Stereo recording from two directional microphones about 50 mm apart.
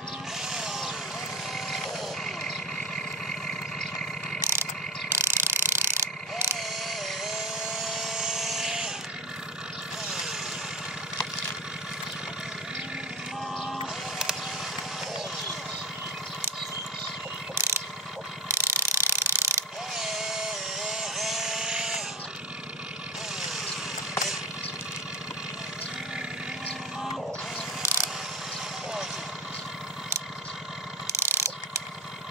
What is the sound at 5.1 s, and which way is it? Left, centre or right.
Ratchet, right.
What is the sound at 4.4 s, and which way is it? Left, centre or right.
Mechanisms, right.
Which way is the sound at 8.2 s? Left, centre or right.
Centre.